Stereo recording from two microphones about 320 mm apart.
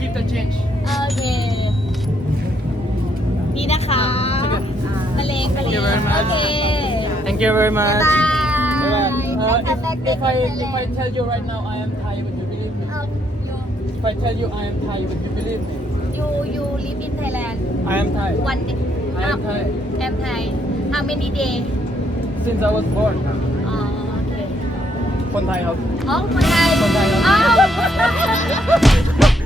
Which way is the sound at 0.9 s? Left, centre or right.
Centre.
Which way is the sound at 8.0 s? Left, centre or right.
Centre.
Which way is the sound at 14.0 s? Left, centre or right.
Centre.